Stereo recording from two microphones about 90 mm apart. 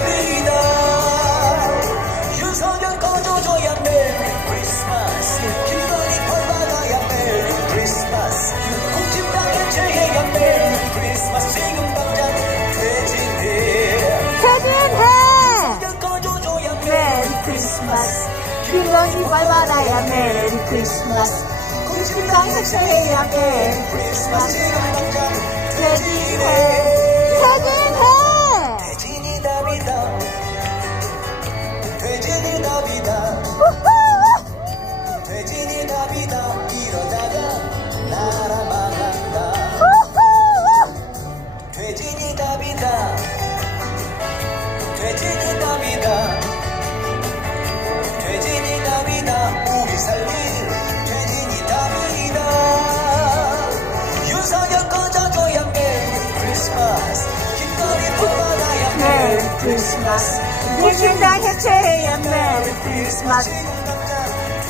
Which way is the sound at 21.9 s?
30° right (ahead or behind).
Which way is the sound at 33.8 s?
35° left (ahead or behind).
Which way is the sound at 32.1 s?
35° right (ahead or behind).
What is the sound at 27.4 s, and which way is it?
Music, 45° left (ahead or behind).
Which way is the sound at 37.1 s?
50° right (ahead or behind).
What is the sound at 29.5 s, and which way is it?
Music, 30° right (ahead or behind).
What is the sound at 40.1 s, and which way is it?
Music, 45° left (ahead or behind).